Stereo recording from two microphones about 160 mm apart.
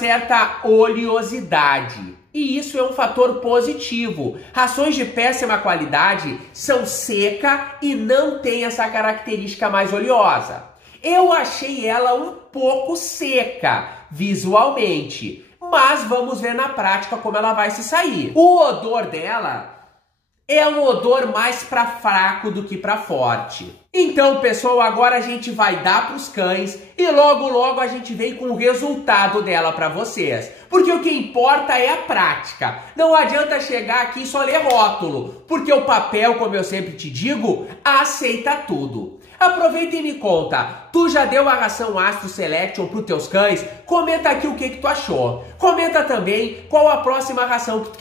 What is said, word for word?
certa oleosidade. E isso é um fator positivo. Rações de péssima qualidade são seca e não tem essa característica mais oleosa. Eu achei ela um pouco seca visualmente, mas vamos ver na prática como ela vai se sair. O odor dela é um odor mais para fraco do que para forte. Então, pessoal, agora a gente vai dar para os cães e logo logo a gente vem com o resultado dela para vocês. Porque o que importa é a prática. Não adianta chegar aqui e só ler rótulo, porque o papel, como eu sempre te digo, aceita tudo. Aproveita e me conta, tu já deu a ração Astro Selection para os teus cães? Comenta aqui o que, que tu achou. Comenta também qual a próxima ração que tu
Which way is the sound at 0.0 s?
10° left (ahead or behind).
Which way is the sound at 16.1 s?
15° left (ahead or behind).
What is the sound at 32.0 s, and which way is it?
A man's voice, 20° left (ahead or behind).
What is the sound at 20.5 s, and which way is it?
Speech, 15° left (ahead or behind).